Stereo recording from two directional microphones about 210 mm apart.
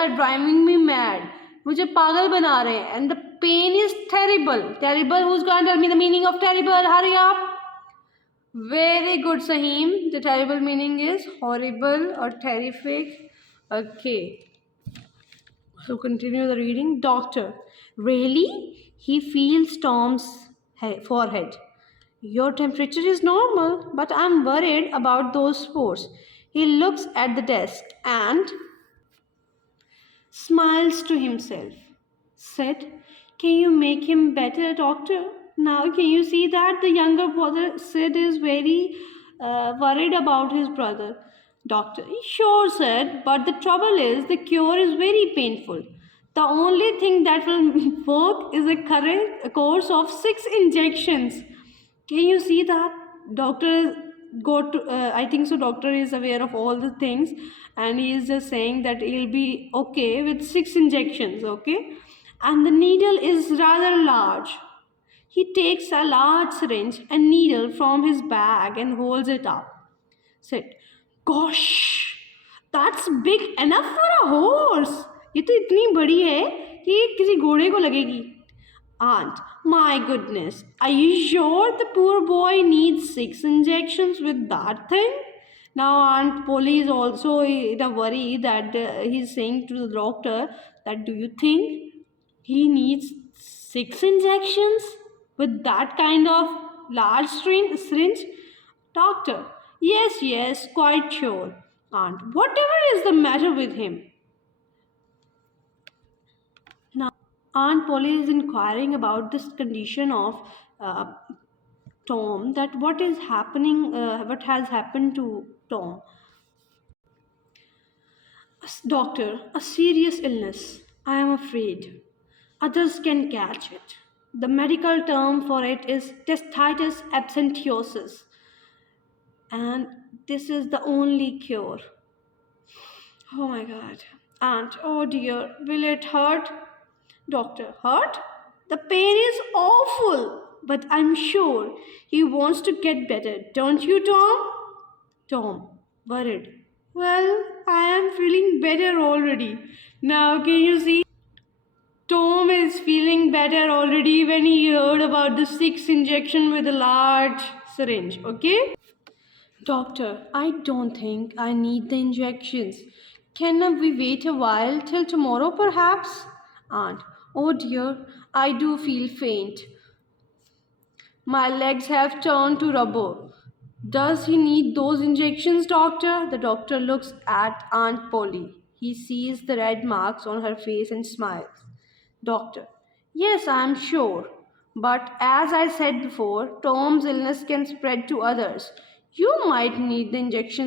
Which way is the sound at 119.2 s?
40° left (ahead or behind).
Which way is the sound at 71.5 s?
35° left (ahead or behind).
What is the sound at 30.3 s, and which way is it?
A woman's voice, 35° left (ahead or behind).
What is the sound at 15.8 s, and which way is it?
A woman's voice, 25° left (ahead or behind).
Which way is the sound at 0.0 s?
20° left (ahead or behind).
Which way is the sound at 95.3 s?
30° left (ahead or behind).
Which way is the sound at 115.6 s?
35° left (ahead or behind).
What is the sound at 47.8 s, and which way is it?
A woman's voice, 35° left (ahead or behind).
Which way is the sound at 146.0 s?
35° left (ahead or behind).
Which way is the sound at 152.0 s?
40° left (ahead or behind).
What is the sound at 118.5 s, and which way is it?
A woman's voice, 40° left (ahead or behind).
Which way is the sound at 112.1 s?
35° left (ahead or behind).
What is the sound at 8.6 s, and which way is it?
A woman's voice, 20° left (ahead or behind).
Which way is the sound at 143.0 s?
35° left (ahead or behind).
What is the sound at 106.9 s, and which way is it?
A woman's voice, 35° left (ahead or behind).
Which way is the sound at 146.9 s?
35° left (ahead or behind).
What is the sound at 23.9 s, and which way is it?
A woman's voice, 25° left (ahead or behind).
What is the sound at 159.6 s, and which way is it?
A woman's voice, 30° left (ahead or behind).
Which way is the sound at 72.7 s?
35° left (ahead or behind).